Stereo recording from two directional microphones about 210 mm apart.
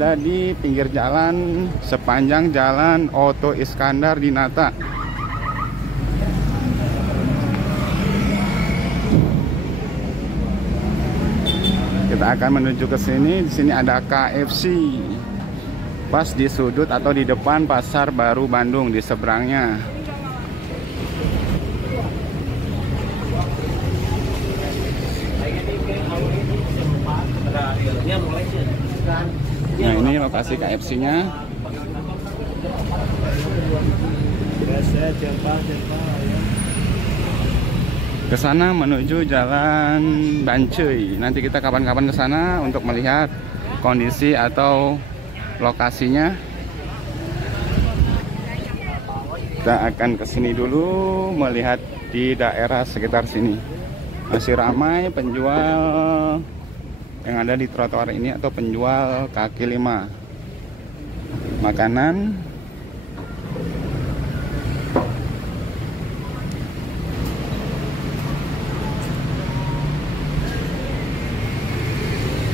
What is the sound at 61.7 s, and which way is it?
Speech, 15° right (ahead or behind).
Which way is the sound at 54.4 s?
30° right (ahead or behind).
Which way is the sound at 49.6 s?
10° right (ahead or behind).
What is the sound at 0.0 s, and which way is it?
Speech, 25° right (ahead or behind).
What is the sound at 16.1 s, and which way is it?
Speech, 25° right (ahead or behind).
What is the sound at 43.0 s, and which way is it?
Speech, 20° right (ahead or behind).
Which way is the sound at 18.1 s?
30° right (ahead or behind).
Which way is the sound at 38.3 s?
30° right (ahead or behind).